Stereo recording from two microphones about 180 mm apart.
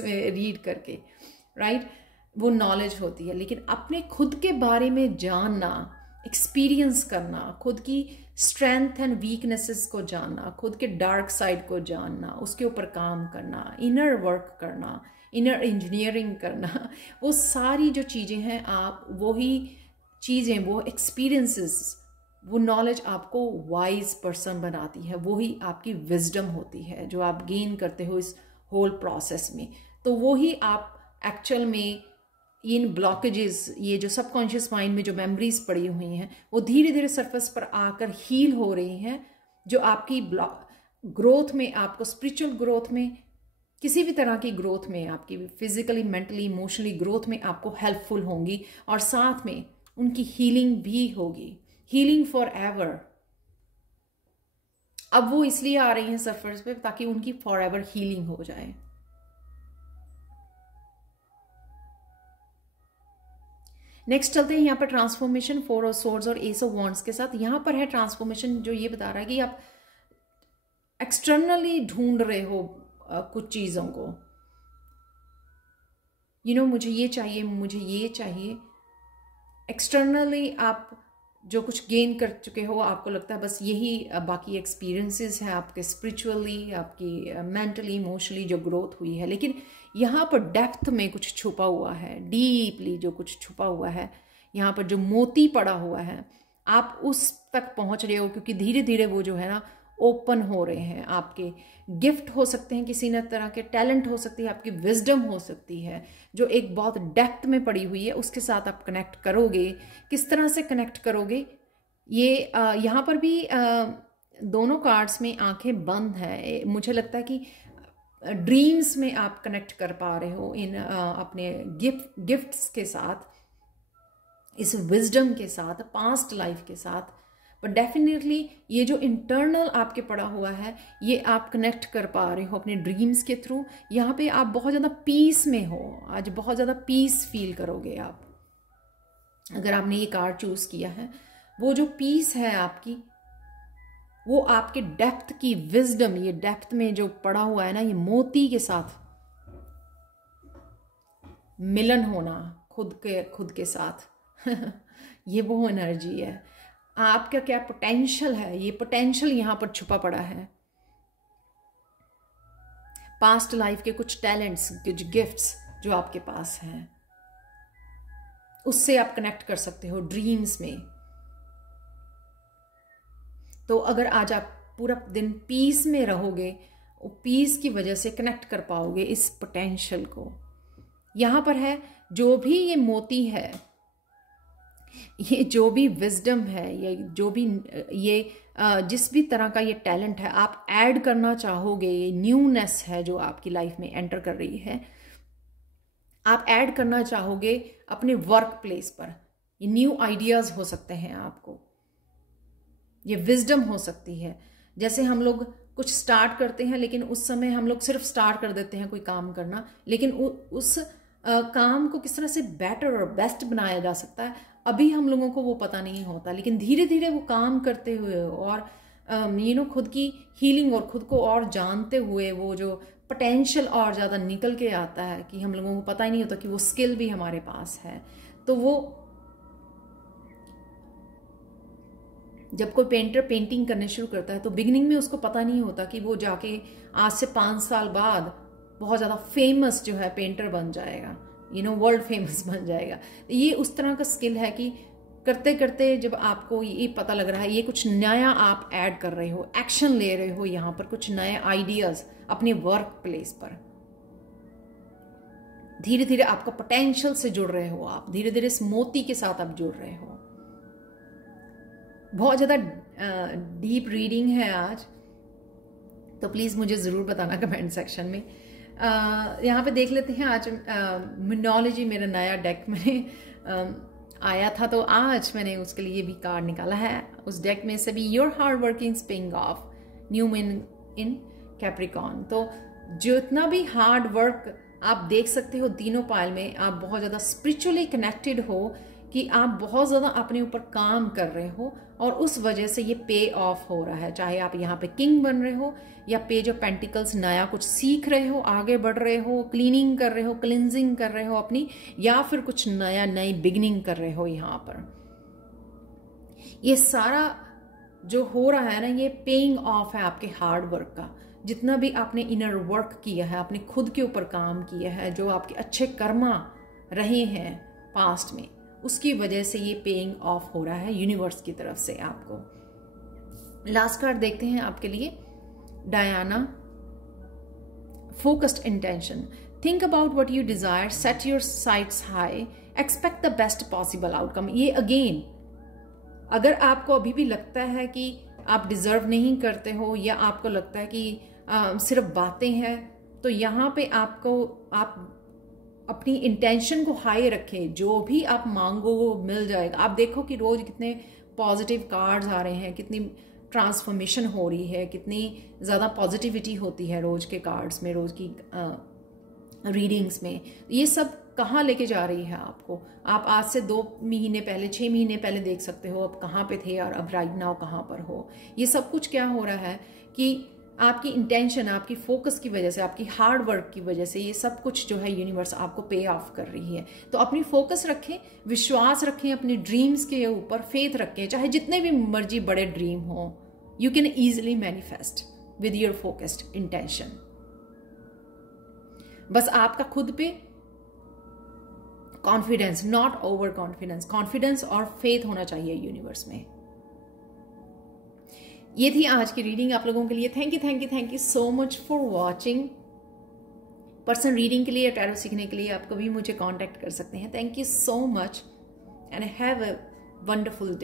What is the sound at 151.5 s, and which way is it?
Speech, 40° right (ahead or behind).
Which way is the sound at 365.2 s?
45° right (ahead or behind).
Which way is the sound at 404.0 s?
50° right (ahead or behind).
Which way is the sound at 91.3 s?
50° right (ahead or behind).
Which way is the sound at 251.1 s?
45° right (ahead or behind).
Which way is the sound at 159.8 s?
55° right (ahead or behind).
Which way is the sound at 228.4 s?
45° right (ahead or behind).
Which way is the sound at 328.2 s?
50° right (ahead or behind).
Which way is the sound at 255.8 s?
50° right (ahead or behind).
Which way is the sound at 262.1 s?
50° right (ahead or behind).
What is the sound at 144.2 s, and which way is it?
Speech, 50° right (ahead or behind).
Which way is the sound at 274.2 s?
50° right (ahead or behind).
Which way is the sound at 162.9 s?
50° right (ahead or behind).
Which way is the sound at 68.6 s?
50° right (ahead or behind).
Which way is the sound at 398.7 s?
50° right (ahead or behind).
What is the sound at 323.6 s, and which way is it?
A woman's voice, 55° right (ahead or behind).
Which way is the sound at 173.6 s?
45° right (ahead or behind).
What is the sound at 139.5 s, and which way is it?
Speech, 50° right (ahead or behind).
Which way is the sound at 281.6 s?
45° right (ahead or behind).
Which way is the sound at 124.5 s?
45° right (ahead or behind).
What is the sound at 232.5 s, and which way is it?
A woman's voice, 50° right (ahead or behind).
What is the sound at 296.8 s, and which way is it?
A woman's voice, 50° right (ahead or behind).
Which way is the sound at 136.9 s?
50° right (ahead or behind).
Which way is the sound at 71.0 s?
50° right (ahead or behind).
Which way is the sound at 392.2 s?
50° right (ahead or behind).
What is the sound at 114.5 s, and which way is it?
A woman's voice, 50° right (ahead or behind).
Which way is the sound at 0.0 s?
50° right (ahead or behind).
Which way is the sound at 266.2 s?
50° right (ahead or behind).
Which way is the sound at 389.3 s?
50° right (ahead or behind).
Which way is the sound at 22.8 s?
50° right (ahead or behind).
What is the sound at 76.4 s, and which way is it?
A woman's voice, 50° right (ahead or behind).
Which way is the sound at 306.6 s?
50° right (ahead or behind).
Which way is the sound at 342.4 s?
50° right (ahead or behind).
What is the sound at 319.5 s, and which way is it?
A woman's voice, 50° right (ahead or behind).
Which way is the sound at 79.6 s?
50° right (ahead or behind).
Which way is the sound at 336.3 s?
45° right (ahead or behind).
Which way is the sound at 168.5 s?
45° right (ahead or behind).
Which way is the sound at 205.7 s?
50° right (ahead or behind).